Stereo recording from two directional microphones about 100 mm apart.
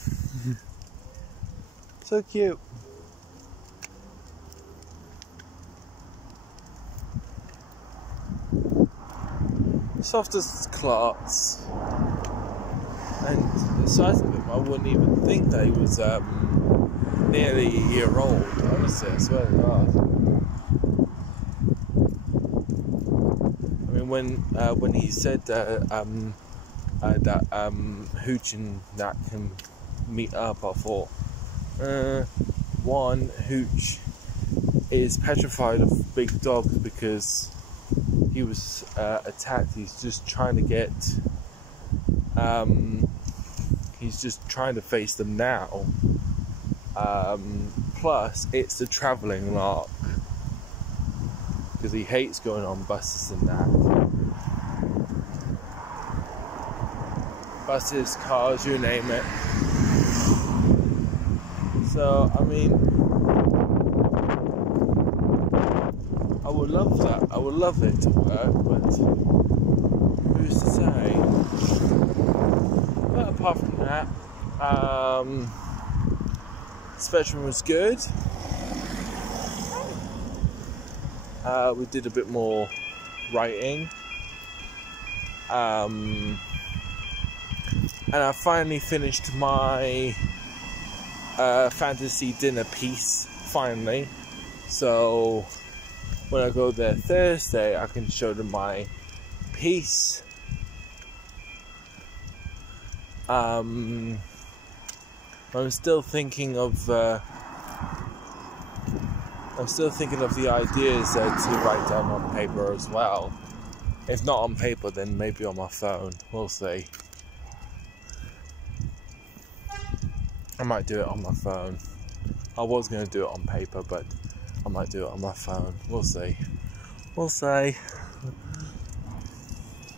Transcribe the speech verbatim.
So cute. Soft as clarts. And the size of him, I wouldn't even think that he was um, nearly a year old, honestly, I swear to God. I mean, when uh, when he said uh, um, uh, that um, Hooch and Nat can meet up, I thought, uh, one, Hooch is petrified of big dogs because he was uh, attacked. He's just trying to get... Um, he's just trying to face them now. Um, plus, it's the travelling lark, because he hates going on buses and that. Buses, cars, you name it. So, I mean, I would love that. I would love it to work, but who's to say? But apart from that, um, Spectrum was good. Uh, we did a bit more writing. Um, and I finally finished my uh, fantasy dinner piece, finally. So when I go there Thursday, I can show them my piece. Um, I'm still thinking of uh, I'm still thinking of the ideas uh, to write down on paper as well. If not on paper, then maybe on my phone. We'll see. I might do it on my phone. I was going to do it on paper, but I might do it on my phone. We'll see. We'll see.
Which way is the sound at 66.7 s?
45° left (ahead or behind).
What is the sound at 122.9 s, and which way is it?
Speech, 25° left (ahead or behind).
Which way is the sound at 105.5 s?
20° left (ahead or behind).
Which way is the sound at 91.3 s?
20° left (ahead or behind).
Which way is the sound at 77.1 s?
20° left (ahead or behind).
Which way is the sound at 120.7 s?
25° left (ahead or behind).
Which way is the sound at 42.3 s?
20° left (ahead or behind).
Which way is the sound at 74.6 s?
20° left (ahead or behind).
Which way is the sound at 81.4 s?
30° left (ahead or behind).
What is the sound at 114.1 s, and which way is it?
Speech, 35° left (ahead or behind).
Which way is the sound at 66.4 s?
35° left (ahead or behind).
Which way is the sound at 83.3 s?
20° left (ahead or behind).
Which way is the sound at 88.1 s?
25° left (ahead or behind).